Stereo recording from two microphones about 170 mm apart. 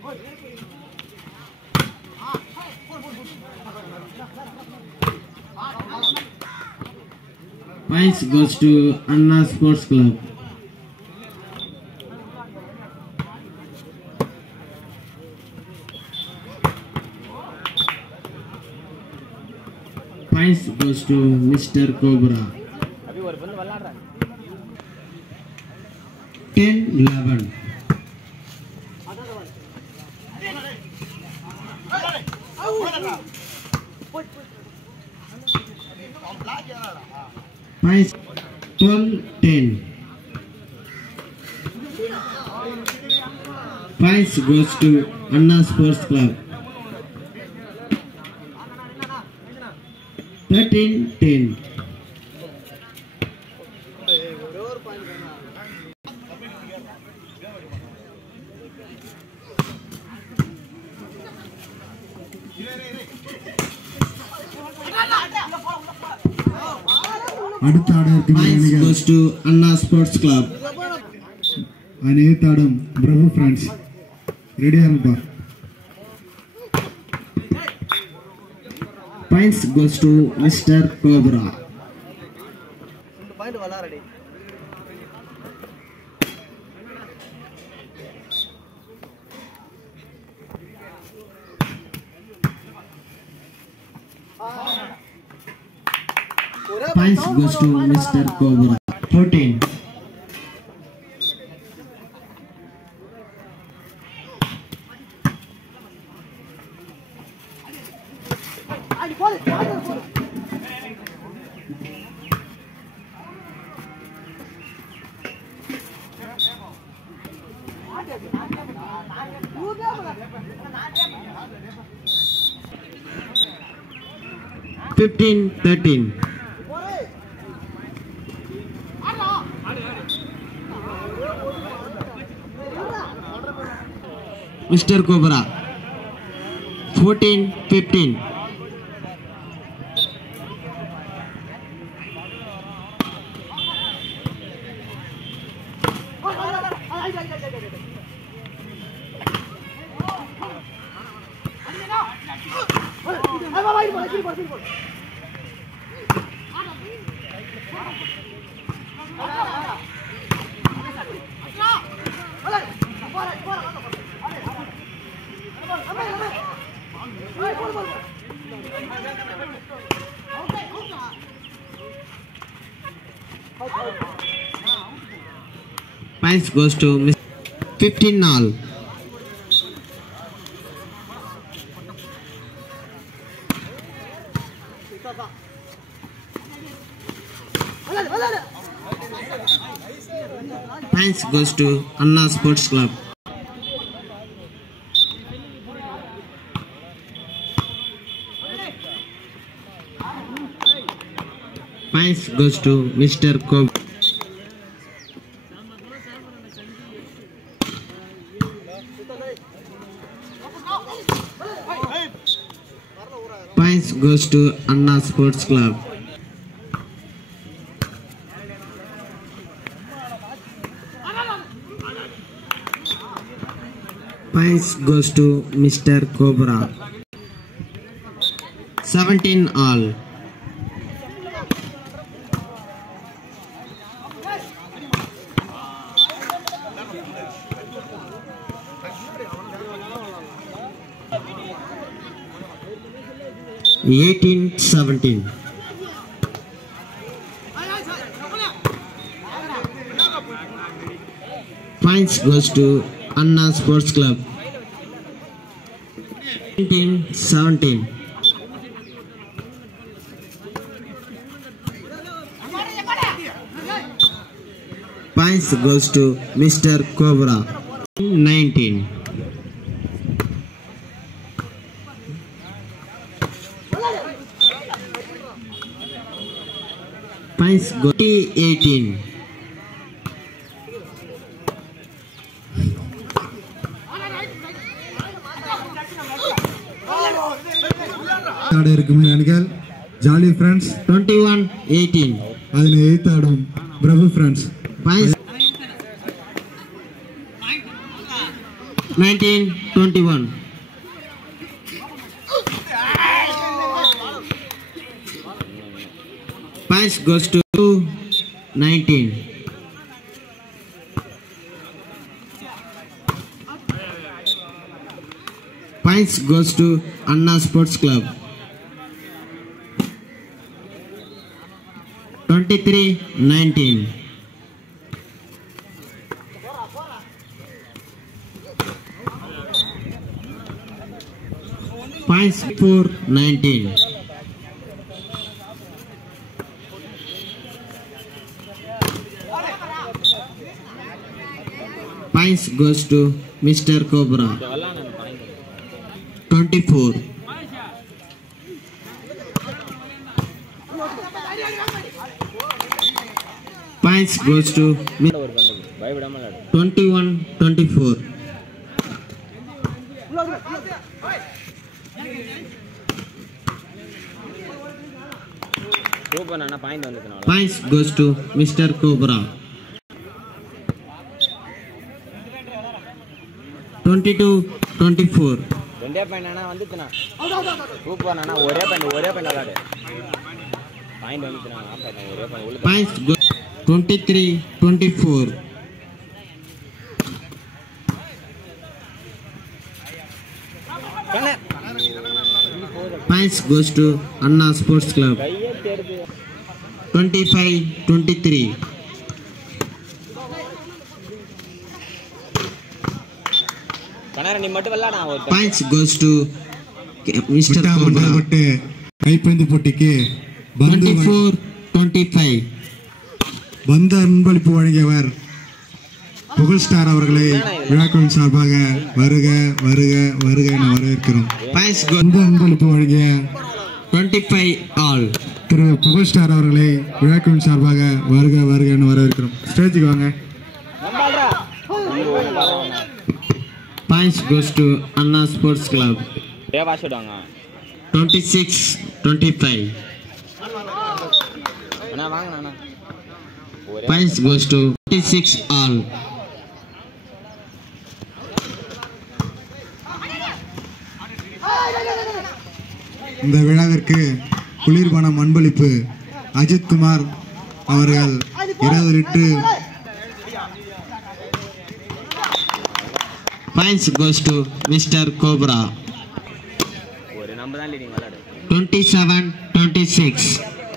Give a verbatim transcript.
Points goes to Anna Sports Club. Points goes to Mister Cobra. ten eleven. Points twelve ten. Points goes to Anna Sports Club. thirteen ten. Points goes to Anna Sports Club. Ane Tadam, bravo friends. Ready Alba. Points goes to Mister Cobra. Points goes to Mister Cobra. fourteen. fifteen thirteen. Mister Cobra. fourteen fifteen. Points goes to fifteen all. Points goes to Anna Sports Club. Points goes to Mister Cobra. Points goes to Anna Sports Club. Points goes to Mister Cobra. seventeen all. eighteen seventeen. Points goes to Anna Sports Club. Team seventeen. Points goes to Mister Cobra. nineteen. Points go to eighteen. Jolly Friends twenty-one eighteen. Adine eighth adum Bravo Friends. Points nineteen twenty-one. Points goes to nineteen. Points goes to Anna Sports Club. twenty-three nineteen. Points four nineteen. Points goes to Mister Cobra. twenty-four. Points goes to twenty-one twenty-four. Points goes to Mister Cobra. twenty-two twenty-four. Points go twenty-three twenty-four. Points goes to Anna Sports Club. twenty-five twenty-three. Points goes to Mister Cobra. twenty-four twenty-five. வந்த அன்பளிப்பு வழங்கியவர் புகழ் star அவர்களை விழாக்களின் சார்பாக வருக வருக வருக என வரவேற்கிறோம். வந்த அன்பளிப்பு வழங்கிய twenty-five ஆல் திரு புகழ் ஸ்டார் அவர்களை விழாக்களின் சார்பாக வருக வருக என வரவேற்கிறோம். ஸ்டேஜுக்கு வாங்க. Points goes to Anna Sports Club. twenty-six twenty-five. Points goes to twenty-six all. இந்த விழாவிற்கு குளிர்பானம் அன்பளிப்பு அஜித் குமார் அவர்கள் இருபது litre. Points goes to Mister Cobra. twenty-seven twenty-six.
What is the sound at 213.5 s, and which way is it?
Speech, 20° right (ahead or behind).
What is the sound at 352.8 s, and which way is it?
Clip-clop, 90° left.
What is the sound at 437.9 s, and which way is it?
A man's voice, 15° right (ahead or behind).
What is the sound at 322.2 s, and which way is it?
A man's voice, 20° right (ahead or behind).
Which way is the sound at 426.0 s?
45° left (ahead or behind).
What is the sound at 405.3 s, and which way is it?
Speech, 20° right (ahead or behind).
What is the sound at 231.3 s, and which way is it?
Basketball bounce, 5° right (ahead or behind).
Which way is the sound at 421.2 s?
15° right (ahead or behind).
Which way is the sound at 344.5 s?
40° right (ahead or behind).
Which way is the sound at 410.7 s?
30° left (ahead or behind).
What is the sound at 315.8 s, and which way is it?
A man's voice, 20° right (ahead or behind).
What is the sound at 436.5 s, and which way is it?
Speech, 35° right (ahead or behind).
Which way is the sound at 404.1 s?
35° right (ahead or behind).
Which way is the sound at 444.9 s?
35° left (ahead or behind).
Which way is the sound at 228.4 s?
25° left (ahead or behind).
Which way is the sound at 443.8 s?
15° right (ahead or behind).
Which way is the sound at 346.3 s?
30° left (ahead or behind).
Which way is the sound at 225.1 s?
15° right (ahead or behind).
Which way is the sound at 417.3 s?
35° right (ahead or behind).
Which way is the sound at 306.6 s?
15° right (ahead or behind).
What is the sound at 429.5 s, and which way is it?
A man's voice, 5° right (ahead or behind).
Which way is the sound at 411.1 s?
30° left (ahead or behind).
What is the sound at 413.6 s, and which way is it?
A man's voice, 10° right (ahead or behind).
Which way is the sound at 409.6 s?
55° left (ahead or behind).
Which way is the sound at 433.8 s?
20° right (ahead or behind).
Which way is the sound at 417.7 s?
10° right (ahead or behind).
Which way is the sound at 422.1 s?
30° left (ahead or behind).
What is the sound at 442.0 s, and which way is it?
Speech, 30° right (ahead or behind).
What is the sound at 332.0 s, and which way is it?
A man's voice, 20° right (ahead or behind).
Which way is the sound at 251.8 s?
25° right (ahead or behind).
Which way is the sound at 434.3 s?
20° right (ahead or behind).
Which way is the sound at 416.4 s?
15° right (ahead or behind).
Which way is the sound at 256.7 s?
15° right (ahead or behind).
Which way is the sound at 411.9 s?
30° left (ahead or behind).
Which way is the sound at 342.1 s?
20° right (ahead or behind).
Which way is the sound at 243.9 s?
15° right (ahead or behind).